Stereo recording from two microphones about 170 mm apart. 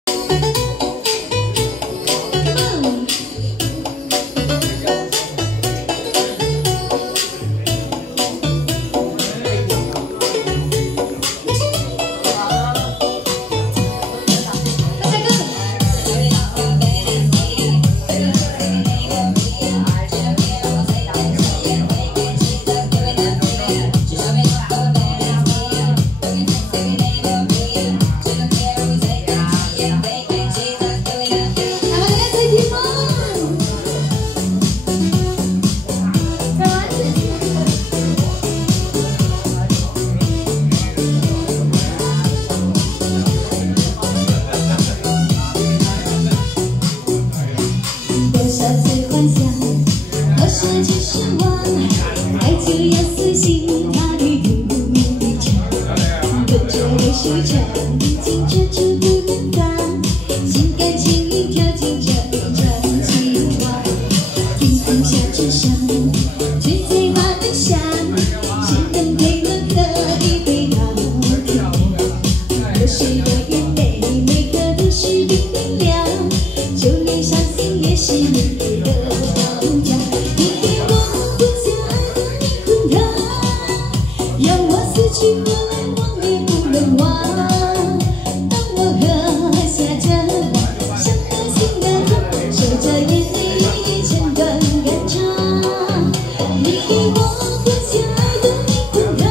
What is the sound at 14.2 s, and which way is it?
Music, 40° right (ahead or behind).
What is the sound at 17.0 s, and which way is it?
Music, 35° right (ahead or behind).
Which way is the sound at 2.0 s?
50° right (ahead or behind).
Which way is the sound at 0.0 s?
20° right (ahead or behind).